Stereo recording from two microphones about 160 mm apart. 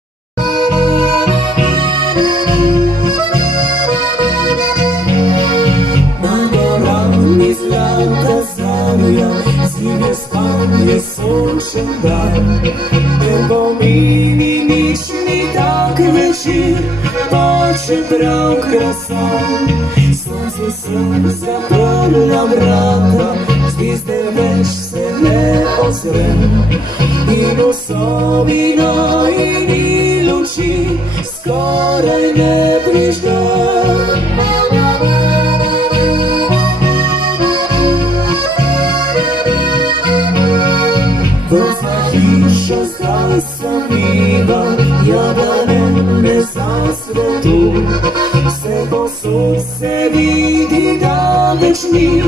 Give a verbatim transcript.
Jest słoneczny dan, bo mi nic nie tak вечір, patrzę brał krasa. Słońce są zaporna wrata, zwizdę weź se ne ozrem. I nosowi na inni luci, skoraj ne prižda. Hiša zasamiva, jablanem ne zasvetu, vse posud se vidi daleč ni.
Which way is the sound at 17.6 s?
15° right (ahead or behind).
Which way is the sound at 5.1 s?
35° right (ahead or behind).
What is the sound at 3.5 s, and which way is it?
Accordion, 35° right (ahead or behind).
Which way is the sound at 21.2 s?
20° right (ahead or behind).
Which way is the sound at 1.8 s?
30° right (ahead or behind).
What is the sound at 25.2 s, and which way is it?
Music, 25° right (ahead or behind).